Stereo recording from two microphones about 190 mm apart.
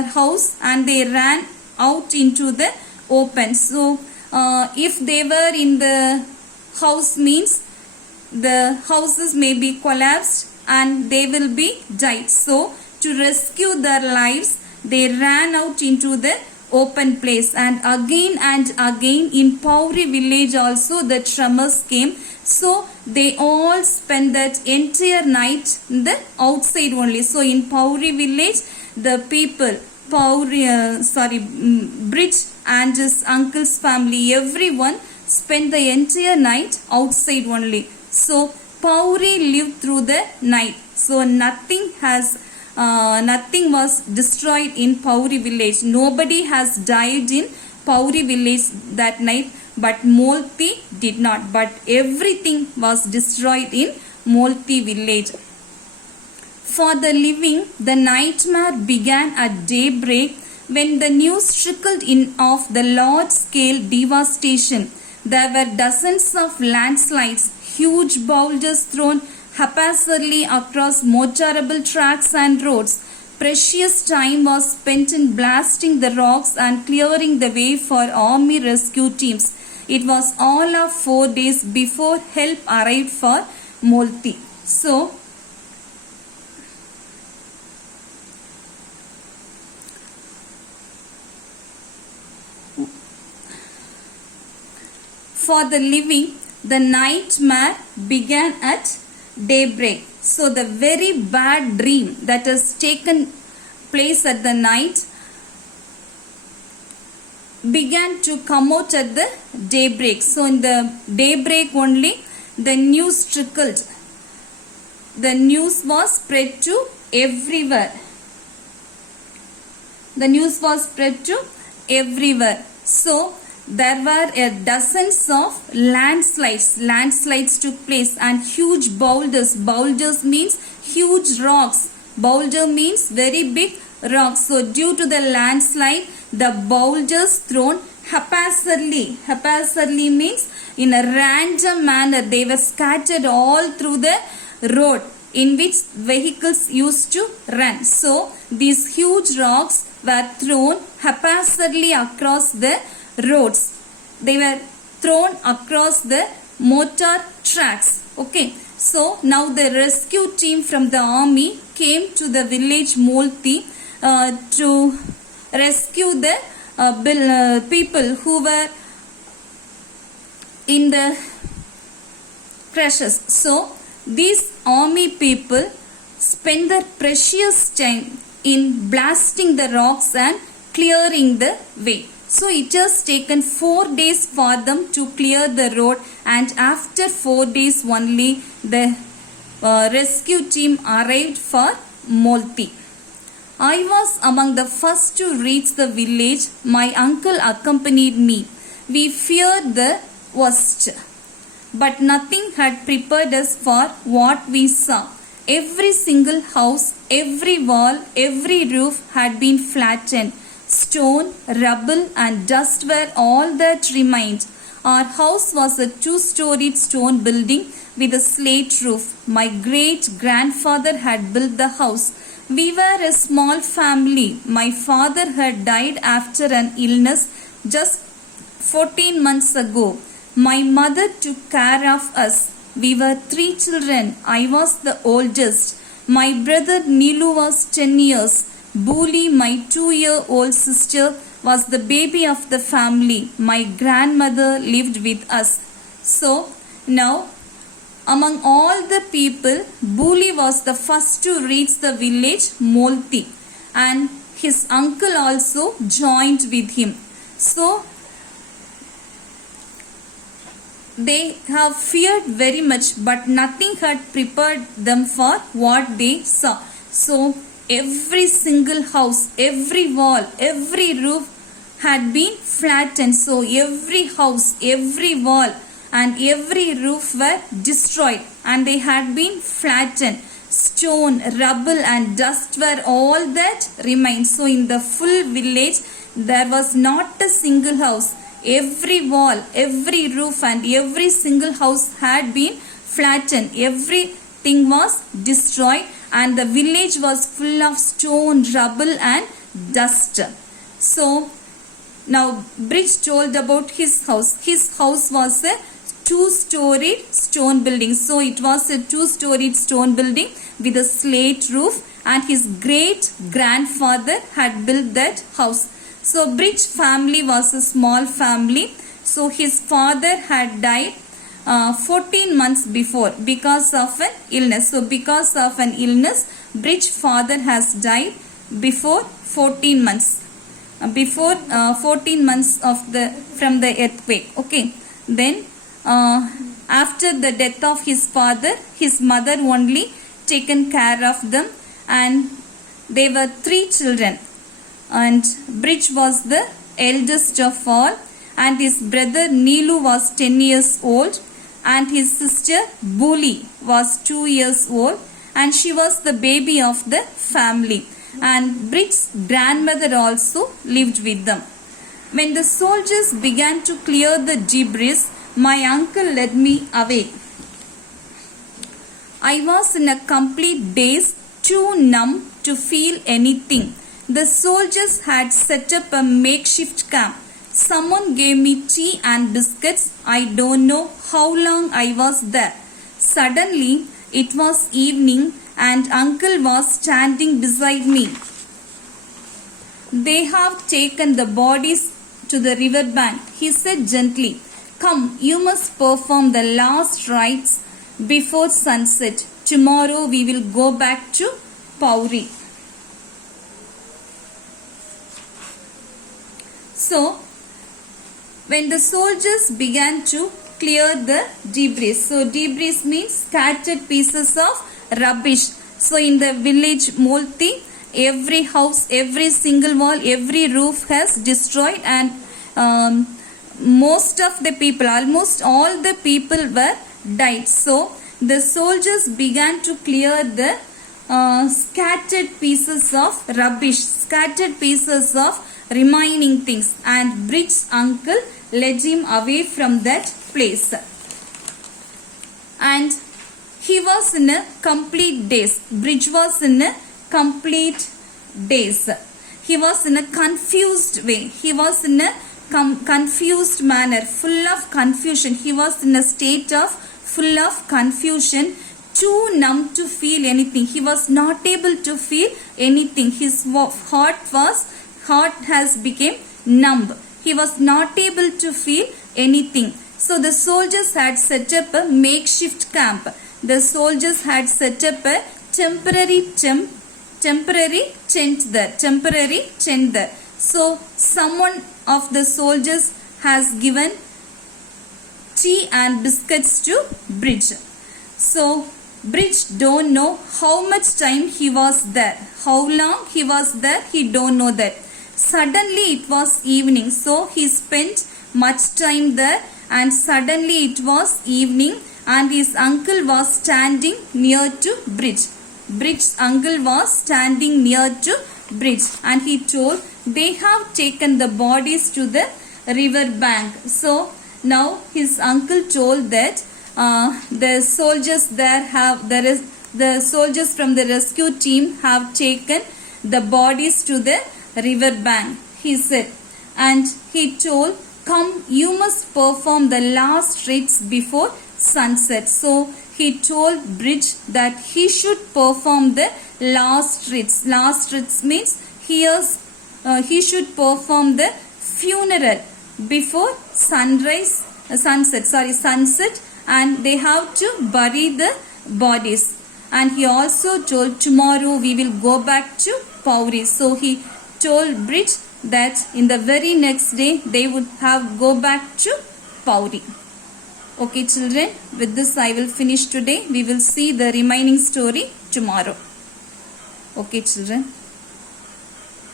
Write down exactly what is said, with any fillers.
house and they ran out into the open. So uh, if they were in the house means the houses may be collapsed and they will be died. So to rescue their lives, they ran out into the open place, and again and again in Powri village also the tremors came. So they all spent that entire night in the outside only. So in Powri village, the people, Powri, uh, sorry, Bridge and his uncle's family, everyone spent the entire night outside only. So Powri lived through the night. So nothing has Uh, nothing was destroyed in Powri village. Nobody has died in Powri village that night, but Molti did not. But everything was destroyed in Molti village. For the living, the nightmare began at daybreak when the news trickled in of the large-scale devastation. There were dozens of landslides, huge boulders thrown haphazardly across motorable tracks and roads. Precious time was spent in blasting the rocks and clearing the way for army rescue teams. It was all of four days before help arrived for Molti. So, for the living, the nightmare began at daybreak. So the very bad dream that has taken place at the night began to come out at the daybreak. So in the daybreak only the news trickled. The news was spread to everywhere. The news was spread to everywhere. So there were uh, dozens of landslides. Landslides took place and huge boulders. Boulders means huge rocks. Boulder means very big rocks. So due to the landslide, the boulders thrown haphazardly. Haphazardly means in a random manner. They were scattered all through the road in which vehicles used to run. So these huge rocks were thrown haphazardly across the roads. They were thrown across the motor tracks. Okay, so now the rescue team from the army came to the village Molti uh, to rescue the uh, people who were in the precious. So these army people spend their precious time in blasting the rocks and clearing the way. So it has taken four days for them to clear the road, and after four days only the uh, rescue team arrived for Molti. I was among the first to reach the village. My uncle accompanied me. We feared the worst, but nothing had prepared us for what we saw. Every single house, every wall, every roof had been flattened. Stone, rubble and dust were all that remained. Our house was a two-storied stone building with a slate roof. My great-grandfather had built the house. We were a small family. My father had died after an illness just fourteen months ago. My mother took care of us. We were three children. I was the oldest. My brother Nilu was ten years. Buli, my two-year-old sister, was the baby of the family. My grandmother lived with us. So, now, among all the people, Buli was the first to reach the village Molti, and his uncle also joined with him. So, they have feared very much, but nothing had prepared them for what they saw. So, every single house, every wall, every roof had been flattened. So every house, every wall and every roof were destroyed, and they had been flattened. Stone, rubble and dust were all that remained. So in the full village there was not a single house. Every wall, every roof and every single house had been flattened. Everything was destroyed, and the village was full of stone, rubble and dust. So Now, Bridge told about his house. His house was a two-storied stone building. So, it was a two-storied stone building with a slate roof, and his great-grandfather had built that house. So, Bridge family was a small family. So, his father had died uh, fourteen months before because of an illness. So, because of an illness, Bridge father has died before fourteen months. Uh, before uh, fourteen months of the from the earthquake. Okay. Then, uh, after the death of his father, his mother only taken care of them, and they were three children. And Bridge was the eldest of all, and his brother Neelu was ten years old, and his sister Buli was two years old, and she was the baby of the family. And Bridge's grandmother also lived with them. When the soldiers began to clear the debris, my uncle led me away. I was in a complete daze, too numb to feel anything. The soldiers had set up a makeshift camp. Someone gave me tea and biscuits. I don't know how long I was there. Suddenly, it was evening, and uncle was standing beside me. They have taken the bodies to the river bank, he said gently. Come, you must perform the last rites before sunset. Tomorrow we will go back to Pauri. So, when the soldiers began to clear the debris, so debris means scattered pieces of rubbish. So, in the village Molti, every house, every single wall, every roof has destroyed, and um, most of the people, almost all the people were died. So, the soldiers began to clear the uh, scattered pieces of rubbish, scattered pieces of remaining things, and Bridge's uncle led him away from that place. And he was in a complete daze. Bridge was in a complete daze. He was in a confused way. He was in a confused manner, full of confusion. He was in a state of full of confusion, too numb to feel anything. He was not able to feel anything. His heart was heart has become numb. He was not able to feel anything. So the soldiers had set up a makeshift camp. The soldiers had set up a temporary temp, temporary tent there. Temporary tent there. So someone of the soldiers has given tea and biscuits to Bridge. So Bridge don't know how much time he was there. How long he was there, he don't know that. Suddenly it was evening. So he spent much time there, and suddenly it was evening, and his uncle was standing near to Bridge. Bridge's uncle was standing near to Bridge, and he told, they have taken the bodies to the river bank. So now his uncle told that uh, the soldiers there have there is the soldiers from the rescue team have taken the bodies to the river bank, he said. And he told, come, you must perform the last rites before sunset. So he told Bridge that he should perform the last rites. Last rites means he, is, uh, he should perform the funeral before sunrise, uh, sunset, sorry, sunset, and they have to bury the bodies. And he also told, tomorrow we will go back to Pauri. So he told Bridge that in the very next day they would have go back to Pauri. Okay children, with this I will finish today. We will see the remaining story tomorrow. Okay children.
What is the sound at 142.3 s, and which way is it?
A woman's voice, 55° left (ahead or behind).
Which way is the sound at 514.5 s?
55° left (ahead or behind).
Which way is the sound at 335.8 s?
50° left (ahead or behind).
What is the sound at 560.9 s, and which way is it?
A woman's voice, 50° left (ahead or behind).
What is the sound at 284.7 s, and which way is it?
A woman's voice, 55° left (ahead or behind).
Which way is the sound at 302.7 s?
55° left (ahead or behind).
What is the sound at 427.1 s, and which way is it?
Speech, 55° left (ahead or behind).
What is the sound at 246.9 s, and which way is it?
Speech, 55° left (ahead or behind).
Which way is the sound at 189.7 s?
55° left (ahead or behind).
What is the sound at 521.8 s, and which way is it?
A woman's voice, 50° left (ahead or behind).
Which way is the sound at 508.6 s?
55° left (ahead or behind).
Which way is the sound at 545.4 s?
55° left (ahead or behind).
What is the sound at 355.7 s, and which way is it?
A woman's voice, 50° left (ahead or behind).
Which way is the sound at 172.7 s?
55° left (ahead or behind).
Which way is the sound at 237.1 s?
55° left (ahead or behind).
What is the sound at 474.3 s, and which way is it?
A woman's voice, 60° left (ahead or behind).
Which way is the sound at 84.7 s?
55° left (ahead or behind).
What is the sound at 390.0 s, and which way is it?
A woman's voice, 50° left (ahead or behind).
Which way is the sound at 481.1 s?
55° left (ahead or behind).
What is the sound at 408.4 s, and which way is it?
A woman's voice, 55° left (ahead or behind).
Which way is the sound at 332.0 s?
55° left (ahead or behind).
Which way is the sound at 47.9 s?
55° left (ahead or behind).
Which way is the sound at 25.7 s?
55° left (ahead or behind).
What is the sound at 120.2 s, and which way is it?
A woman's voice, 55° left (ahead or behind).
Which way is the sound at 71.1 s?
55° left (ahead or behind).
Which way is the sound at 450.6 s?
60° left (ahead or behind).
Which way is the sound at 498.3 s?
55° left (ahead or behind).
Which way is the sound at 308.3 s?
55° left (ahead or behind).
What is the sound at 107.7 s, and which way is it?
A woman's voice, 55° left (ahead or behind).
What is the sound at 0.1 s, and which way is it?
A woman's voice, 55° left (ahead or behind).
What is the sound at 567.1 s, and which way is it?
A woman's voice, 55° left (ahead or behind).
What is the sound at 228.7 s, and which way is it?
A woman's voice, 55° left (ahead or behind).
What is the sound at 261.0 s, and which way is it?
A woman's voice, 55° left (ahead or behind).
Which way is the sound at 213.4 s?
55° left (ahead or behind).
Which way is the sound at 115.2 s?
55° left (ahead or behind).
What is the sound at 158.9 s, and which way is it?
A woman's voice, 55° left (ahead or behind).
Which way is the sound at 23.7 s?
55° left (ahead or behind).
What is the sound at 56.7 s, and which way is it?
A woman's voice, 55° left (ahead or behind).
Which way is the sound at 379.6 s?
55° left (ahead or behind).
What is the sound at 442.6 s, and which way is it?
A woman's voice, 60° left (ahead or behind).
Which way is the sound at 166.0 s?
55° left (ahead or behind).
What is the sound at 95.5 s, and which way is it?
A woman's voice, 50° left (ahead or behind).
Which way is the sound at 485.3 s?
55° left (ahead or behind).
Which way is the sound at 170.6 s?
55° left (ahead or behind).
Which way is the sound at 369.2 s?
55° left (ahead or behind).